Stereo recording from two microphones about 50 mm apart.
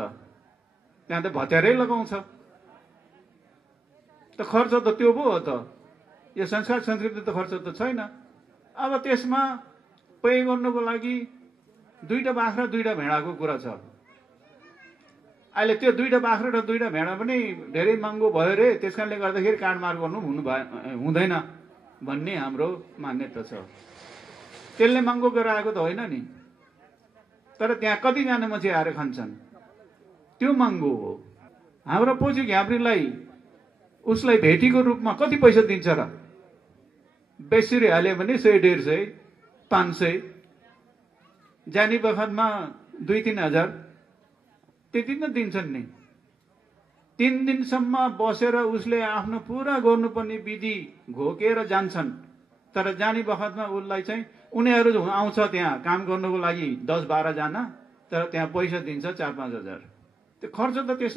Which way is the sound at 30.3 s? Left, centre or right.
Centre.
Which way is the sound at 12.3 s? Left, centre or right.
Centre.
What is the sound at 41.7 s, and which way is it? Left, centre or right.
A man's voice, centre.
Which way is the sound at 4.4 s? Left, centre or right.
Left.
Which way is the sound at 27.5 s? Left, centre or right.
Centre.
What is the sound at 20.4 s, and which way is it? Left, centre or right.
Speech, centre.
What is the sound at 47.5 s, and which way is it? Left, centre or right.
A man's voice, left.